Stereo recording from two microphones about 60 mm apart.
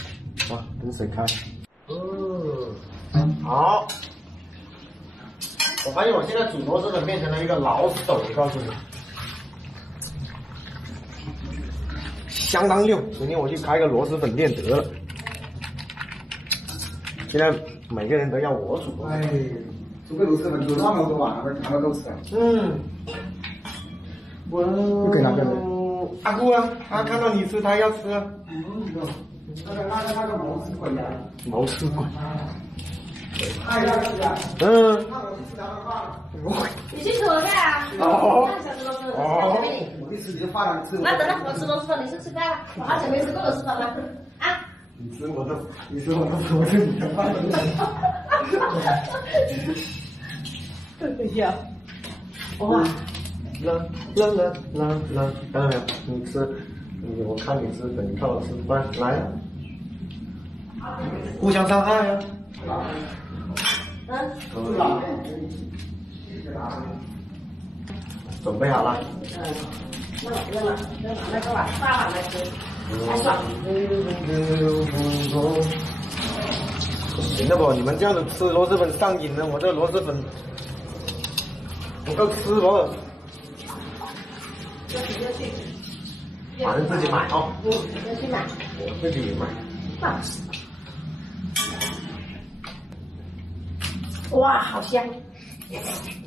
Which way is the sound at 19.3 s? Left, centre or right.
Centre.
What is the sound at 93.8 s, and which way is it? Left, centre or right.
Bathtub, centre.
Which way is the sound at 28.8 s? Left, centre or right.
Left.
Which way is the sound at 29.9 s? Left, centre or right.
Centre.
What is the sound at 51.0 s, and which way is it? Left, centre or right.
A woman's voice, centre.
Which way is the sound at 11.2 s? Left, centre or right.
Centre.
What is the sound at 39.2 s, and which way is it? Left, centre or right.
A man's voice, centre.